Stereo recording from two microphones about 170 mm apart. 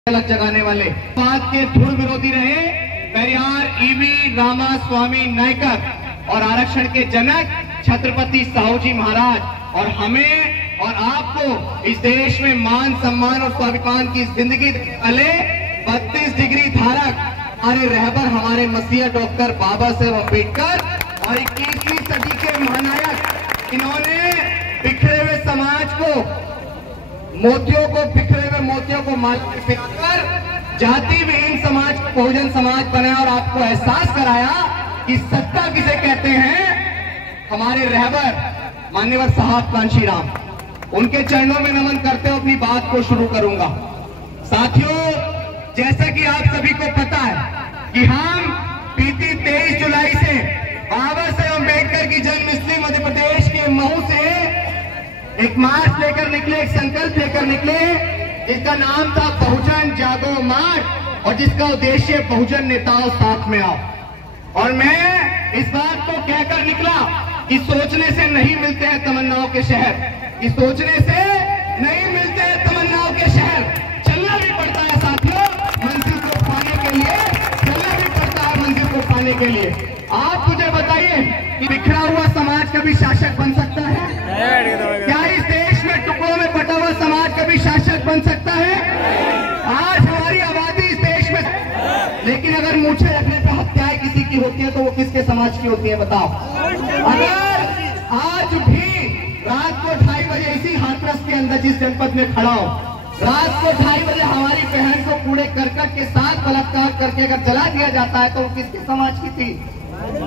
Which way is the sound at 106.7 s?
30° right (ahead or behind).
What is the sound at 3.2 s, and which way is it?
Speech, 35° right (ahead or behind).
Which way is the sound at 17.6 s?
30° right (ahead or behind).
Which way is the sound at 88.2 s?
25° right (ahead or behind).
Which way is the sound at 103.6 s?
30° right (ahead or behind).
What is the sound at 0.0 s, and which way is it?
Speech, 30° right (ahead or behind).